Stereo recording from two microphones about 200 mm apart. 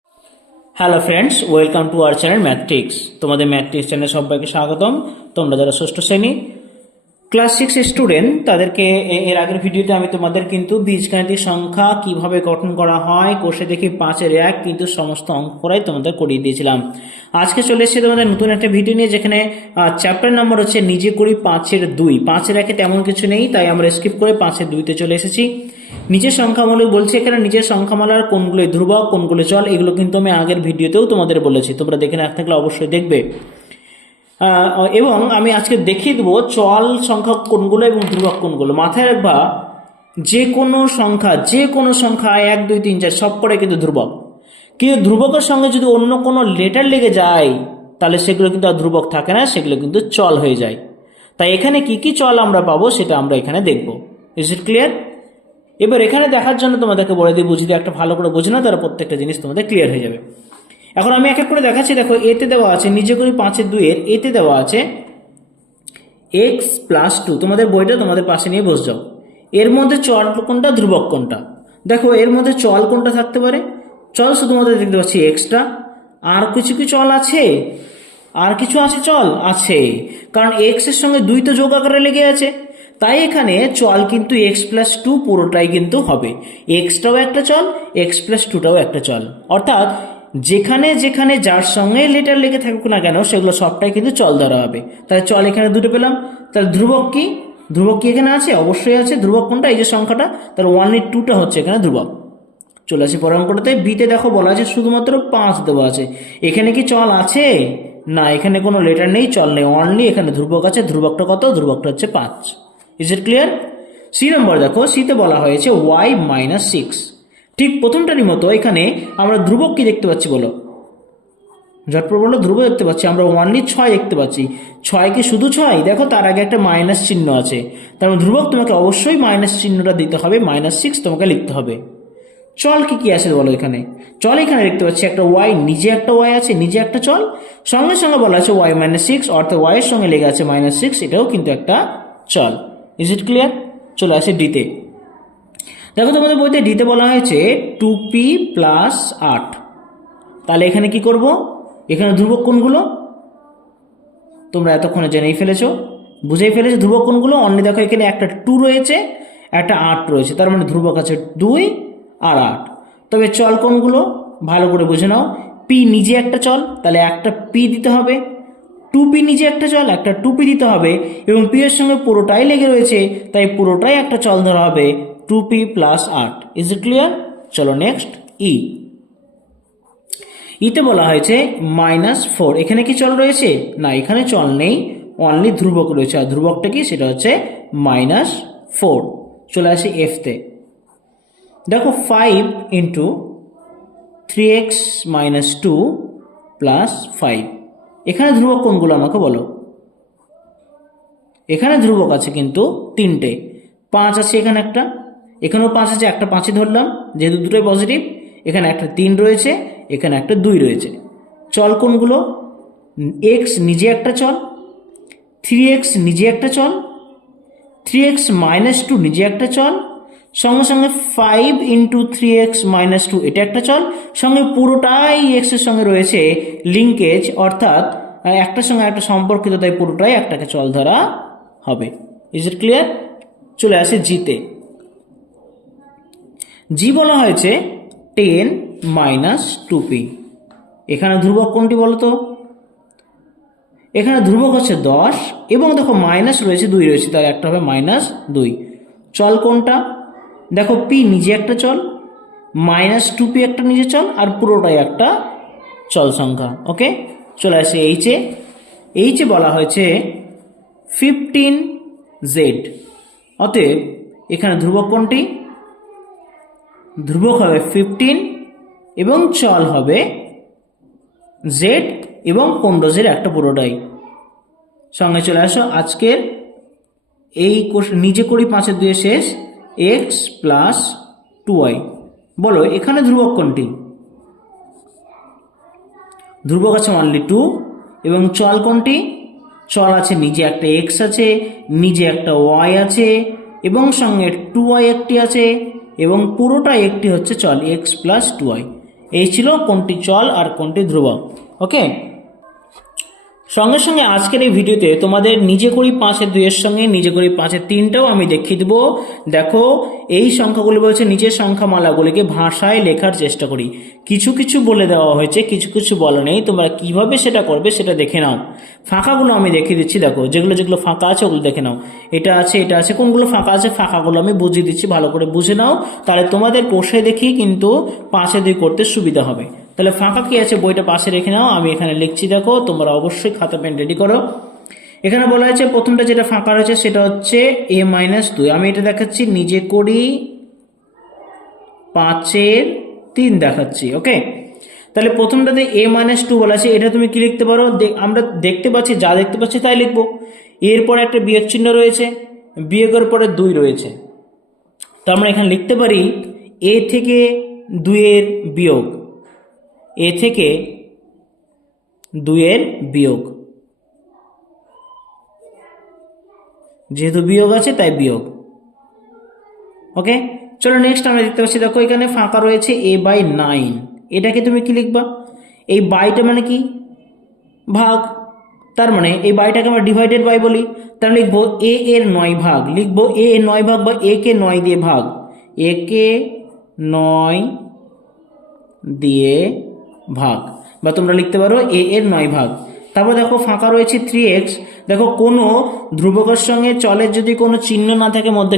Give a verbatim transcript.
Hello friends, welcome to our channel ম্যাথট্রিক্স। তোমাদের ম্যাথট্রিক্স চ্যানেলে সবাইকে স্বাগতম। তোমরা যারা ষষ্ঠ শ্রেণী ক্লাস সিক্স স্টুডেন্ট, তাদেরকে এর আগের ভিডিওতে আমি তোমাদের কিন্তু বীজগাণিতিক সংখ্যা কিভাবে গঠন করা হয়, কোষে দেখি পাঁচের এক কিন্তু সমস্ত অঙ্ক করাই তোমাদের করিয়ে দিয়েছিলাম। আজকে চলে এসেছে তোমাদের নতুন একটা ভিডিও নিয়ে, যেখানে চ্যাপ্টার নাম্বার হচ্ছে নিজে করি পাঁচের দুই। পাঁচের একে তেমন কিছু নেই, তাই আমরা স্কিপ করে পাঁচের দুইতে চলে এসেছি। নিজের সংখ্যামূলক বলছে এখানে নিজের সংখ্যামালার কোনগুলো ধ্রুবক কোনগুলো চল, এগুলো কিন্তু আমি আগের ভিডিওতেও তোমাদের বলেছি, তোমরা দেখে না থাকলে অবশ্যই দেখবে। এবং আমি আজকে দেখিয়ে দেবো চল সংখ্যা কোনগুলো এবং ধ্রুবক কোনগুলো। মাথায় রাখবা, যে কোনো সংখ্যা যে কোনো সংখ্যা এক দুই তিন চার সব করে কিন্তু ধ্রুবক, কিন্তু ধ্রুবকের সঙ্গে যদি অন্য কোনো লেটার লেগে যায় তাহলে সেগুলো কিন্তু আর ধ্রুবক থাকে না, সেগুলো কিন্তু চল হয়ে যায়। তাই এখানে কি কি চল আমরা পাবো সেটা আমরা এখানে দেখব। Is it clear? এবার এখানে দেখার জন্য তোমাদেরকে বলে দিই, বুঝিয়ে একটা ভালো করে বোঝে না তারা প্রত্যেকটা জিনিস তোমাদের ক্লিয়ার হয়ে যাবে। এখন আমি এক এক করে দেখাচ্ছি। দেখো, এতে দেওয়া আছে নিজে করি পাঁচের দুইয়ের এতে দেওয়া আছে এক্স প্লাস টু। তোমাদের বইটা তোমাদের পাশে নিয়ে বসে যাও। এর মধ্যে চল কোনটা, ধ্রুবক কোনটা? দেখো এর মধ্যে চল কোনটা থাকতে পারে? চল শুধুমাত্র দেখতে পাচ্ছি এক্সটা। আর কিছু কি চল আছে? আর কিছু আছে চল? আছে, কারণ এক্স এর সঙ্গে দুই তো যোগ আকারে লেগে আছে, তাই এখানে চল কিন্তু এক্স প্লাস টু পুরোটাই কিন্তু হবে। এক্সটাও একটা চল, এক্স প্লাস টুটাও একটা চল। অর্থাৎ যেখানে যেখানে যার সঙ্গে লেটার লেগে থাকুক না কেন সেগুলো সবটাই কিন্তু চল ধরা হবে। তাহলে চল এখানে দুটো পেলাম। তাহলে ধ্রুবক কি? ধ্রুবক কি এখানে আছে? অবশ্যই আছে। ধ্রুবক কোনটা? এই যে সংখ্যাটা। তাহলে ওয়ান এইট টুটা হচ্ছে এখানে ধ্রুবক। চলে আসি পরের অঙ্কটাতে। বিতে দেখো বলা আছে শুধুমাত্র পাঁচ দেওয়া আছে। এখানে কি চল আছে? না, এখানে কোনো লেটার নেই, চল নেই, অনলি এখানে ধ্রুবক আছে। ধ্রুবকটা কত? ধ্রুবকটা হচ্ছে পাঁচ। Is it clear? সি নম্বর দেখো, সিতে বলা হয়েছে ওয়াই মাইনাস সিক্স। ঠিক প্রথমটারই মতো এখানে আমরা ধ্রুবক কি দেখতে পাচ্ছি বলো? ঝটপট বলো। ধ্রুবক দেখতে পাচ্ছি আমরা ওয়ানলি ছয় দেখতে পাচ্ছি। ছয় কি শুধু ছয়? দেখো তার আগে একটা মাইনাস চিহ্ন আছে, তার মানে ধ্রুবক তোমাকে অবশ্যই মাইনাস চিহ্নটা দিতে হবে, মাইনাস সিক্স তোমাকে লিখতে হবে। চল কি কি আছে বলো? এখানে চল এখানে দেখতে পাচ্ছি একটা ওয়াই, নিজে একটা ওয়াই আছে, নিজে একটা চল, সঙ্গে সঙ্গে বলা আছে ওয়াই মাইনাস সিক্স, অর্থাৎ ওয়াইয়ের সঙ্গে লেগে আছে মাইনাস সিক্স, এটাও কিন্তু একটা চল। Is it clear? চলে আসে ডিতে। দেখো তোমাদের বইতে ডিতে বলা হয়েছে টু পি প্লাস আট। তাহলে এখানে কি করব? এখানে ধ্রুবক কোনগুলো তোমরা এতক্ষণে জেনেই ফেলেছো, বুঝেই ফেলেছো ধ্রুবক কোনগুলো। অন্য দেখো এখানে একটা টু রয়েছে, একটা আট রয়েছে, তার মানে ধ্রুবক আছে দুই আর আট। তবে চল কোনগুলো ভালো করে বুঝে নাও। পি নিজে একটা চল, তাহলে একটা পি দিতে হবে। টু পি নিজে একটা চল, একটা টু পি দিতে হবে, এবং পি এর সঙ্গে পুরোটাই লেগে রয়েছে, তাই পুরোটাই একটা চল ধরা হবে, টু পি প্লাস আট। Is it clear? চলো নেক্সট ই। ইতে বলা হয়েছে মাইনাস ফোর। এখানে কি চল রয়েছে? না, এখানে চল নেই, অনলি ধ্রুবক রয়েছে। আর ধ্রুবকটা কি? সেটা হচ্ছে মাইনাস ফোর। চলে আসি এফতে। দেখো five into three x minus two plus five. এখানে ধ্রুবক কোনগুলো আমাকে বলো? এখানে ধ্রুবক আছে কিন্তু তিনটে, পাঁচ আছে এখানে একটা, এখানেও পাঁচ আছে, একটা পাঁচই ধরলাম যেহেতু দুটোই পজিটিভ, এখানে একটা তিন রয়েছে, এখানে একটা দুই রয়েছে। চল কোনগুলো? এক্স নিজে একটা চল, থ্রি এক্স নিজে একটা চল, থ্রি এক্স মাইনাস টু নিজে একটা চল, সঙ্গে সঙ্গে five into three x minus two এটা একটা চল, সঙ্গে পুরোটাই এক্সের সঙ্গে রয়েছে লিঙ্কেজ, অর্থাৎ একটার সঙ্গে একটা সম্পর্কিত, তাই পুরোটাই একটাকে চল ধরা হবে। Is it clear? চলে আসে জিতে। জি বলা হয়েছে টেন মাইনাস টু পি। এখানে ধ্রুবক কোনটি বলো তো? এখানে ধ্রুবক হচ্ছে দশ এবং দেখো মাইনাস রয়েছে, দুই রয়েছে, তার একটা হবে মাইনাস দুই। চল কোনটা? দেখো পি নিজে একটা চল, মাইনাস টু পি একটা নিজে চল, আর পুরোটাই একটা চল সংখ্যা। ওকে, চলে আসে এইচে। এইচে বলা হয়েছে ফিফটিন জেড। অতএব এখানে ধ্রুবক কোনটি? ধ্রুবক হবে ফিফটিন এবং চল হবে জেড এবং পনেরো জেড একটা পুরোটাই। সঙ্গে চলে আসো আজকের এই নিজে করি পাঁচের দুয়ে শেষ, এক্স প্লাস টু ওয়াই। বলো এখানে ধ্রুবক কোনটি? ধ্রুবক আছে অনলি টু এবং চল কোনটি? চল আছে নিজে একটা এক্স আছে, নিজে একটা ওয়াই আছে এবং সঙ্গে টু ওয়াই একটি আছে এবং পুরোটা একটি হচ্ছে চল এক্স প্লাস টু ওয়াই। এই ছিল কোনটি চল আর কোনটি ধ্রুবক। ওকে, সঙ্গে সঙ্গে আজকের এই ভিডিওতে তোমাদের নিজে করি পাঁচের দুইয়ের সঙ্গে নিজে করি পাঁচের তিনটাও আমি দেখিয়ে দেবো। দেখো এই সংখ্যাগুলি বলছে নিচের সংখ্যামালাগুলিকে ভাষায় লেখার চেষ্টা করি। কিছু কিছু বলে দেওয়া হয়েছে, কিছু কিছু বলা নেই, তোমরা কিভাবে সেটা করবে সেটা দেখে নাও। ফাঁকাগুলো আমি দেখিয়ে দিচ্ছি, দেখো যেগুলো যেগুলো ফাঁকা আছে ওগুলো দেখে নাও। এটা আছে, এটা আছে, কোনগুলো ফাঁকা আছে ফাঁকাগুলো আমি বুঝিয়ে দিচ্ছি, ভালো করে বুঝে নাও, তাহলে তোমাদের কোষে দেখি কিন্তু পাঁচে দুই করতে সুবিধা হবে। তাহলে ফাঁকা কি আছে বইটা পাশে রেখে নাও, আমি এখানে লিখছি, দেখো তোমরা অবশ্যই খাতা পেন রেডি করো। এখানে বলা হয়েছে প্রথমটা যেটা ফাঁকা রয়েছে সেটা হচ্ছে এ মাইনাস দুই। আমি এটা দেখাচ্ছি নিজে করি পাঁচের তিন দেখাচ্ছি। ওকে, তাহলে প্রথমটাতে এ মাইনাস টু বলা আছে, এটা তুমি কি লিখতে পারো? আমরা দেখতে পাচ্ছি, যা দেখতে পাচ্ছি তাই লিখবো। এরপরে একটা বিয়োগ চিহ্ন রয়েছে, বিয়োগের পরে দুই রয়েছে, তো আমরা এখানে লিখতে পারি এ থেকে দুইয়ের বিয়োগ, এ থেকে দুইয়ের বিয়োগ, যেহেতু বিয়োগ আছে তাই বিয়োগ। ওকে, চলো নেক্সট আমরা দেখতে পাচ্ছি, দেখো এখানে ফাঁকা রয়েছে এ বাই নাইন। এটাকে তুমি কি লিখবা? এই বাইটা মানে কি? ভাগ, তার মানে এই বাইটাকে আমরা ডিভাইডেড বাই বলি, তার লিখবো এ এর নয় ভাগ, লিখবো এ এর নয় ভাগ বা এ কে নয় দিয়ে ভাগ, এ কে নয় দিয়ে ভাগ, বা তোমরা লিখতে পারো এ এর নয় ভাগ। তারপর দেখো ফাঁকা রয়েছে থ্রি এক্স। দেখো কোনো ধ্রুবকের সঙ্গে চলের যদি কোনো চিহ্ন না থাকে মধ্যে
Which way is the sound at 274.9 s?
50° left (ahead or behind).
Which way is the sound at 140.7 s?
40° left (ahead or behind).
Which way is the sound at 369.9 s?
45° left (ahead or behind).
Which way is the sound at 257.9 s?
40° left (ahead or behind).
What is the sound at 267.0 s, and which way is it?
A man's voice, 50° left (ahead or behind).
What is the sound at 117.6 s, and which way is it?
A woman's voice, 50° left (ahead or behind).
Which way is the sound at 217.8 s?
45° left (ahead or behind).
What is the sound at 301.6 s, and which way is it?
Speech, 25° left (ahead or behind).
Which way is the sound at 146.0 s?
50° left (ahead or behind).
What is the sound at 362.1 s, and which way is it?
A man's voice, 35° left (ahead or behind).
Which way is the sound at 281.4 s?
50° left (ahead or behind).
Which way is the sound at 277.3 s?
50° left (ahead or behind).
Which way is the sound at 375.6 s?
45° left (ahead or behind).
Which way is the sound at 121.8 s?
50° left (ahead or behind).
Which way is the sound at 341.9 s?
50° left (ahead or behind).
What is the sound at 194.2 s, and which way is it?
A man's voice, 45° left (ahead or behind).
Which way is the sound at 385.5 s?
40° left (ahead or behind).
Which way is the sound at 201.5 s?
45° left (ahead or behind).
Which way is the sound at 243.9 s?
45° left (ahead or behind).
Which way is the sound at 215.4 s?
45° left (ahead or behind).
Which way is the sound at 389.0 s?
40° left (ahead or behind).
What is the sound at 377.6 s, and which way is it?
A woman's voice, 40° left (ahead or behind).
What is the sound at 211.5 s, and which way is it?
Speech, 45° left (ahead or behind).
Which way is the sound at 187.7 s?
45° left (ahead or behind).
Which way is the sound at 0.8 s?
30° left (ahead or behind).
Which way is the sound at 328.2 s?
40° left (ahead or behind).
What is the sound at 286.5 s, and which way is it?
A woman's voice, 50° left (ahead or behind).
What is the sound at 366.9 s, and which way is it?
A man's voice, 45° left (ahead or behind).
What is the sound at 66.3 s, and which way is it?
Speech, 50° left (ahead or behind).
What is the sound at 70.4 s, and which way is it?
A woman's voice, 40° left (ahead or behind).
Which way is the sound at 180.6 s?
50° left (ahead or behind).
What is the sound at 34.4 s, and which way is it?
A woman's voice, 40° left (ahead or behind).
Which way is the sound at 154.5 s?
45° left (ahead or behind).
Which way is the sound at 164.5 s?
45° left (ahead or behind).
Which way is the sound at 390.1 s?
45° left (ahead or behind).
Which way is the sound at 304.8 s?
35° left (ahead or behind).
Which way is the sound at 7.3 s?
45° left (ahead or behind).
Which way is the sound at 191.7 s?
45° left (ahead or behind).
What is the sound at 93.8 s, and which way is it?
Speech, 40° left (ahead or behind).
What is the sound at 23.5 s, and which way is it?
A woman's voice, 50° left (ahead or behind).